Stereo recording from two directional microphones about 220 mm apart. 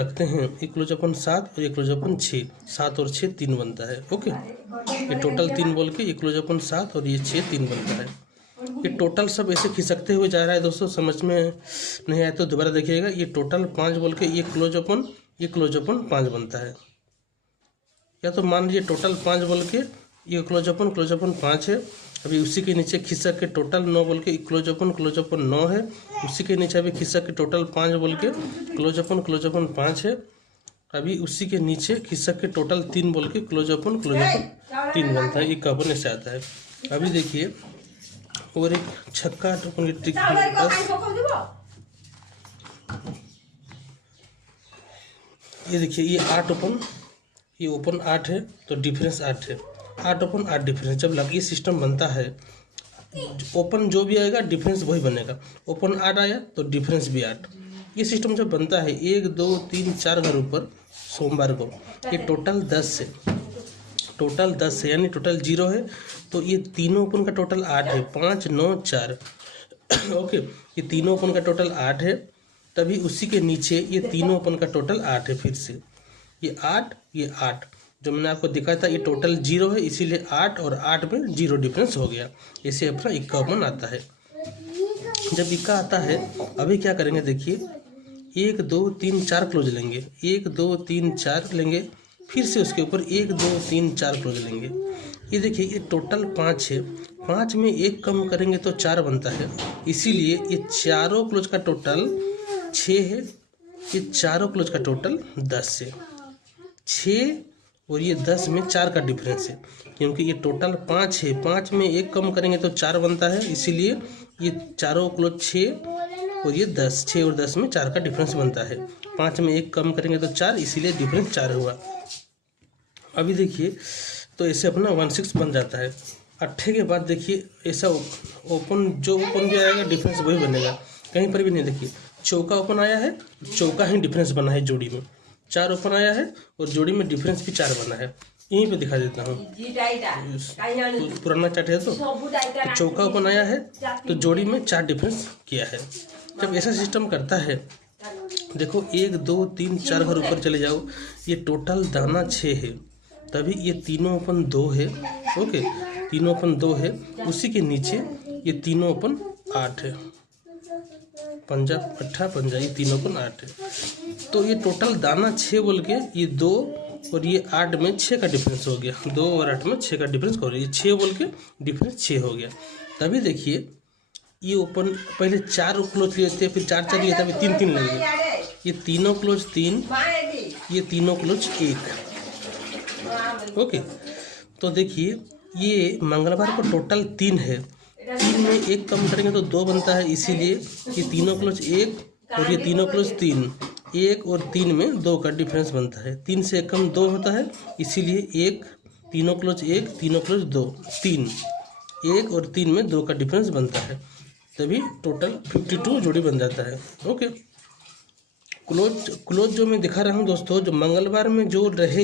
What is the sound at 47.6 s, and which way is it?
A man's voice, 45° left (ahead or behind).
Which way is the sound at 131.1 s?
50° left (ahead or behind).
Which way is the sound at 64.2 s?
50° left (ahead or behind).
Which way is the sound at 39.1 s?
50° left (ahead or behind).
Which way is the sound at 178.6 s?
50° left (ahead or behind).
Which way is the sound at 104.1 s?
50° left (ahead or behind).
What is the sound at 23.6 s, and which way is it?
Speech, 50° left (ahead or behind).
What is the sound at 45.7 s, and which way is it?
Speech, 45° left (ahead or behind).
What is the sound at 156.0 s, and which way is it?
Speech, 45° left (ahead or behind).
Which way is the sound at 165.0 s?
50° left (ahead or behind).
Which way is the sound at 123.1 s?
50° left (ahead or behind).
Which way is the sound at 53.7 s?
45° left (ahead or behind).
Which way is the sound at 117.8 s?
50° left (ahead or behind).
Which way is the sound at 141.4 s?
45° left (ahead or behind).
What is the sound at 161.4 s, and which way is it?
Speech, 50° left (ahead or behind).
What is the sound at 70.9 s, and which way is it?
A man's voice, 50° left (ahead or behind).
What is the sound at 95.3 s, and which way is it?
Speech, 55° left (ahead or behind).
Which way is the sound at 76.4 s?
50° left (ahead or behind).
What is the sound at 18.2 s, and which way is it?
Speech, 50° left (ahead or behind).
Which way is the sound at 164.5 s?
55° left (ahead or behind).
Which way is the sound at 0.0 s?
40° left (ahead or behind).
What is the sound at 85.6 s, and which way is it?
A man's voice, 50° left (ahead or behind).